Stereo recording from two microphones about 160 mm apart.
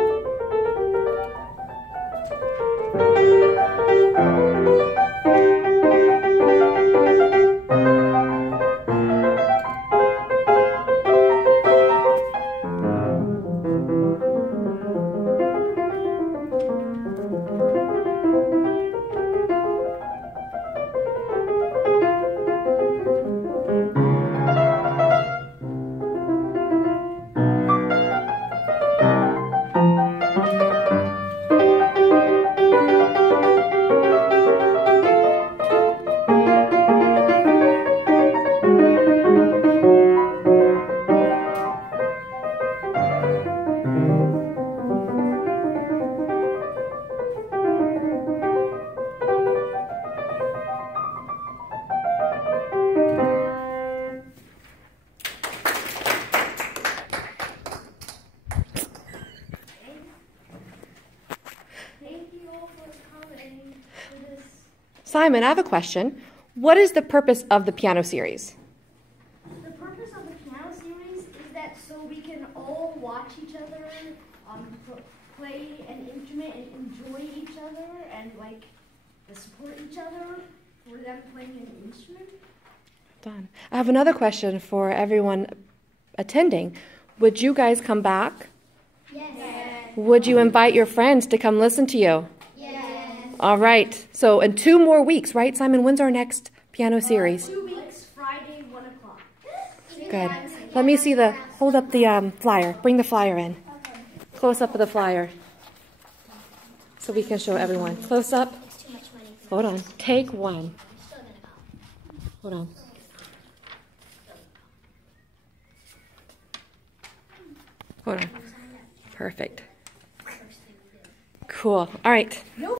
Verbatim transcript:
Simon, I have a question. What is the purpose of the piano series? The purpose of the piano series is that so we can all watch each other um, play an instrument and enjoy each other and like support each other for them playing an instrument. Done. I have another question for everyone attending. Would you guys come back? Yes. Yes. Would you invite your friends to come listen to you? All right. So in two more weeks, right, Simon? When's our next piano series? Uh, two weeks, Friday, one o'clock. Good. Let me see the, hold up the um, flyer. Bring the flyer in. Close up of the flyer. So we can show everyone. Close up. Hold on. Take one. Hold on. Hold on. Perfect. Cool. All right.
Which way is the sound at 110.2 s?
25° right (ahead or behind).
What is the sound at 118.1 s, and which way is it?
Speech, 45° right (ahead or behind).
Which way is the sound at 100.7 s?
5° right (ahead or behind).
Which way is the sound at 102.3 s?
10° right (ahead or behind).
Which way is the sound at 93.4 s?
5° right (ahead or behind).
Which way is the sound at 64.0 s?
Centre (ahead or behind).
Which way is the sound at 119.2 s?
10° left (ahead or behind).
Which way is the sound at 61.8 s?
Centre (ahead or behind).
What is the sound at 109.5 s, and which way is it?
A woman's voice, 15° right (ahead or behind).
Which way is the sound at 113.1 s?
30° right (ahead or behind).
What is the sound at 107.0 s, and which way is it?
A woman's voice, centre (ahead or behind).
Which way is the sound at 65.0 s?
Centre (ahead or behind).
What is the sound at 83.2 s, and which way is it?
A woman's voice, centre (ahead or behind).